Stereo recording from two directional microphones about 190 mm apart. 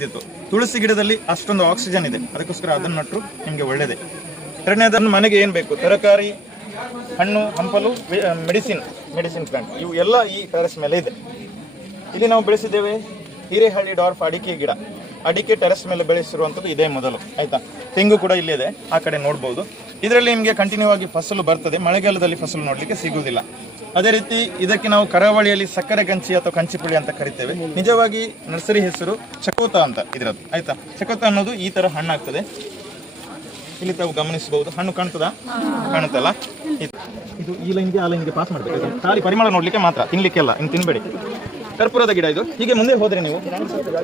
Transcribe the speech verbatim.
ತುಳಸಿ ಗಿಡದಲ್ಲಿ ಅಷ್ಟೊಂದು ಆಕ್ಸಿಜನ್ ಇದೆ, ಅದಕ್ಕೋಸ್ಕರ ಅದನ್ನು ನಟ್ಟರು ನಿಮಗೆ ಒಳ್ಳೆಯದೇ. ಎರಡನೇದನ್ನು ಮನೆಗೆ ಏನು ಬೇಕು, ತರಕಾರಿ, ಹಣ್ಣು, ಹಂಪಲು, ಮೆಡಿಸಿನ್ ಮೆಡಿಸಿನ್ ಪ್ಲಾಂಟ್ ಇವು ಎಲ್ಲ ಈ ಟೆರೆಸ್ ಮೇಲೆ ಇದೆ. ಇಲ್ಲಿ ನಾವು ಬೆಳೆಸಿದ್ದೇವೆ ಹಿರೇಹಳ್ಳಿ ಡಾರ್ಫ್ ಅಡಿಕೆ ಗಿಡ. ಅಡಿಕೆ ಟೆರೆಸ್ ಮೇಲೆ ಬೆಳೆಸಿರುವಂಥದ್ದು ಇದೇ ಮೊದಲು, ಆಯಿತಾ. ತೆಂಗು ಕೂಡ ಇಲ್ಲಿದೆ, ಆ ಕಡೆ ನೋಡ್ಬೋದು. ಇದರಲ್ಲಿ ನಿಮಗೆ ಕಂಟಿನ್ಯೂ ಆಗಿ ಫಸಲು ಬರ್ತದೆ, ಮಳೆಗಾಲದಲ್ಲಿ ಫಸಲು ನೋಡಲಿಕ್ಕೆ ಸಿಗುವುದಿಲ್ಲ. ಅದೇ ರೀತಿ ಇದಕ್ಕೆ ನಾವು ಕರಾವಳಿಯಲ್ಲಿ ಸಕ್ಕರೆ ಕಂಚಿ ಅಥವಾ ಕಂಚಿಪುಳಿ ಅಂತ ಕರಿತೇವೆ. ನಿಜವಾಗಿ ನರ್ಸರಿ ಹೆಸರು ಚಕೋತ ಅಂತ ಇದರದ್ದು, ಆಯಿತಾ. ಚಕೋತ ಅನ್ನೋದು ಈ ಥರ ಹಣ್ಣಾಗ್ತದೆ. ಇಲ್ಲಿ ತಾವು ಗಮನಿಸಬಹುದು, ಹಣ್ಣು ಕಾಣ್ತದಾ, ಕಾಣುತ್ತಲ್ಲ. ಇದು ಈ ಲೈನ್ಗೆ ಆ ಲೈನ್ಗೆ ಪಾಸ್ ಮಾಡಬೇಕು, ಖಾಲಿ ಪರಿಮಳ ನೋಡಲಿಕ್ಕೆ ಮಾತ್ರ, ತಿನ್ಲಿಕ್ಕೆಲ್ಲ ಹಿಂಗೆ ತಿನ್ಬೇಡಿ. ಕರ್ಪೂರದ ಗಿಡ ಇದು. ಹೀಗೆ ಮುಂದೆ ಹೋದರೆ ನೀವು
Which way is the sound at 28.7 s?
10° right (ahead or behind).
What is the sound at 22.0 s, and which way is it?
Speech, 35° right (ahead or behind).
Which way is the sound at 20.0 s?
Centre (ahead or behind).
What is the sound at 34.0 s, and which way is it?
Speech, centre (ahead or behind).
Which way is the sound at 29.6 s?
25° left (ahead or behind).